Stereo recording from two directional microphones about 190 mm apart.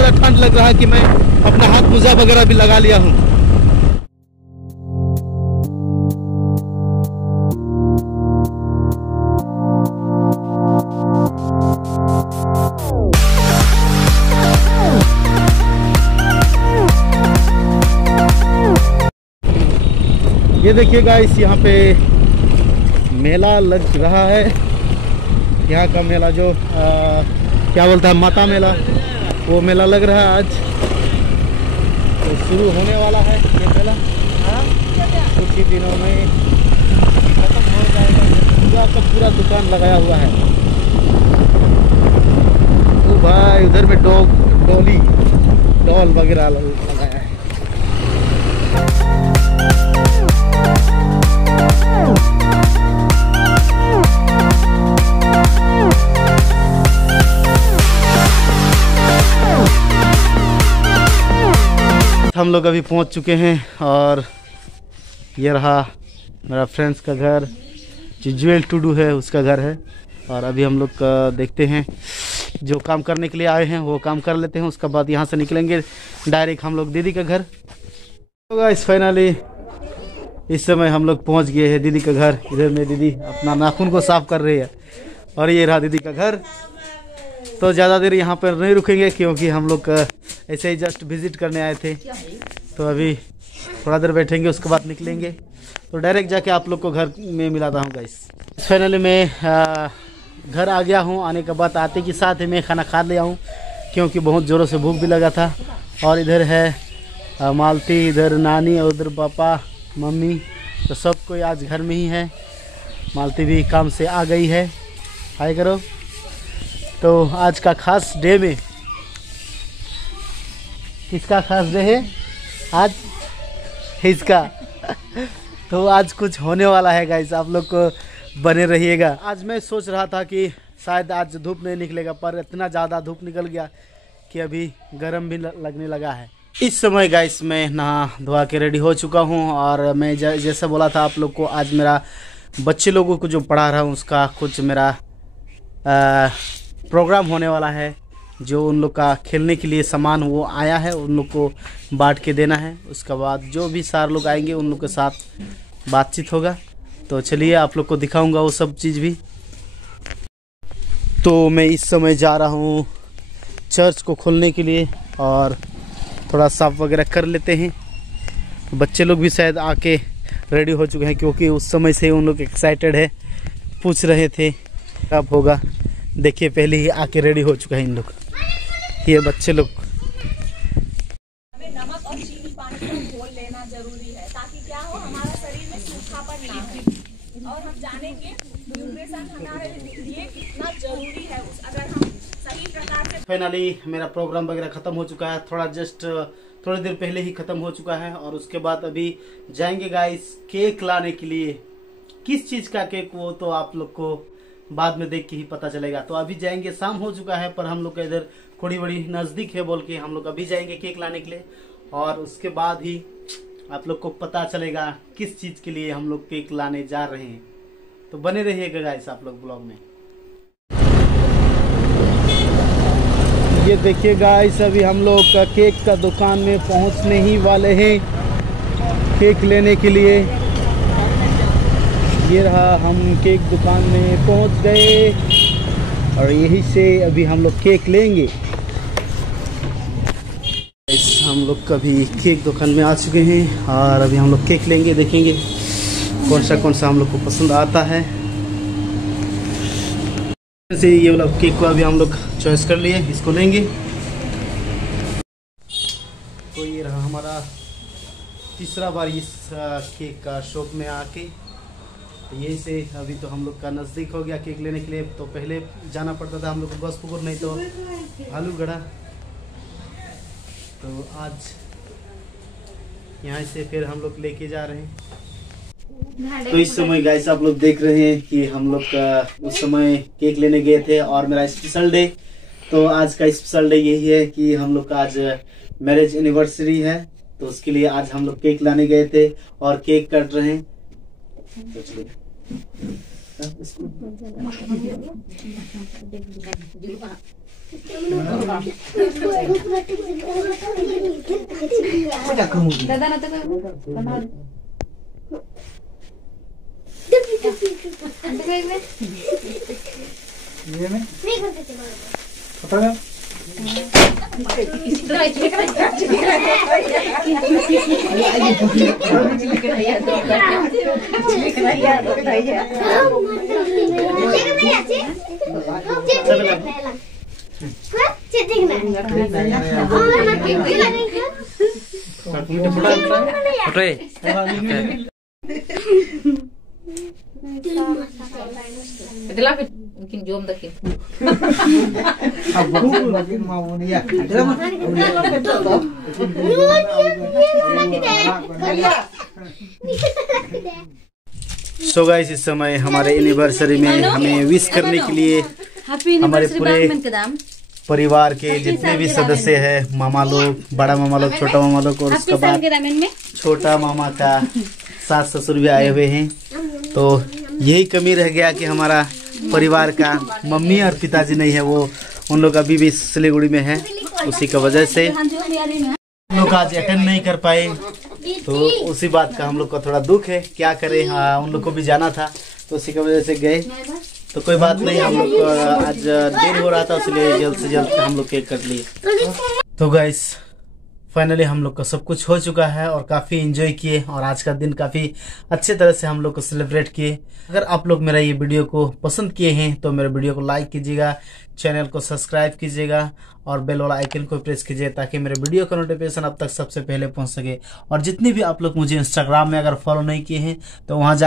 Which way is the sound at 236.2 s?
60° right (ahead or behind).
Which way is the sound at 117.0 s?
5° left (ahead or behind).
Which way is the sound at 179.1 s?
5° right (ahead or behind).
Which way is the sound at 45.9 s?
60° right (ahead or behind).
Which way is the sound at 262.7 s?
Centre (ahead or behind).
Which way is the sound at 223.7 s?
55° right (ahead or behind).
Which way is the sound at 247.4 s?
10° right (ahead or behind).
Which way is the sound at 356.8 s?
20° right (ahead or behind).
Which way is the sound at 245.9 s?
Centre (ahead or behind).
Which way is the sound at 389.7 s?
Centre (ahead or behind).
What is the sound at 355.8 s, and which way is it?
Speech, 20° right (ahead or behind).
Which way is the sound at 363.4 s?
15° left (ahead or behind).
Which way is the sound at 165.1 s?
20° right (ahead or behind).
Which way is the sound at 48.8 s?
Centre (ahead or behind).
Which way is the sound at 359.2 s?
10° right (ahead or behind).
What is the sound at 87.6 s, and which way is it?
Speech, centre (ahead or behind).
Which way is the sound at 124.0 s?
5° left (ahead or behind).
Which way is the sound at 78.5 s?
Centre (ahead or behind).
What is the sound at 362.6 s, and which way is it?
Speech, 50° right (ahead or behind).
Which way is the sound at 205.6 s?
5° right (ahead or behind).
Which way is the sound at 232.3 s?
65° right (ahead or behind).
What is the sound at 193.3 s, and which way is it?
Speech, 5° right (ahead or behind).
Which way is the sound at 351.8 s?
Centre (ahead or behind).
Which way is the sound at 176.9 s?
20° right (ahead or behind).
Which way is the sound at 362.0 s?
60° right (ahead or behind).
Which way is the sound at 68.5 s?
5° right (ahead or behind).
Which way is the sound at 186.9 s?
10° left (ahead or behind).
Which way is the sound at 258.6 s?
Centre (ahead or behind).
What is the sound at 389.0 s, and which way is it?
Speech, 20° right (ahead or behind).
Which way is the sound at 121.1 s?
10° left (ahead or behind).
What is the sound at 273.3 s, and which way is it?
Speech, centre (ahead or behind).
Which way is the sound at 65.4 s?
Centre (ahead or behind).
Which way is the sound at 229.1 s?
65° right (ahead or behind).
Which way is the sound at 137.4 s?
Centre (ahead or behind).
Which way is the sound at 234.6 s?
60° right (ahead or behind).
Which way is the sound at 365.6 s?
Centre (ahead or behind).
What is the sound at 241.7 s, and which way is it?
Speech, 20° right (ahead or behind).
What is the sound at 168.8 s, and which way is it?
Speech, 5° right (ahead or behind).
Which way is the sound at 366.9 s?
25° right (ahead or behind).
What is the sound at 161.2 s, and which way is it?
Speech, 5° right (ahead or behind).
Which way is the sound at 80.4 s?
5° left (ahead or behind).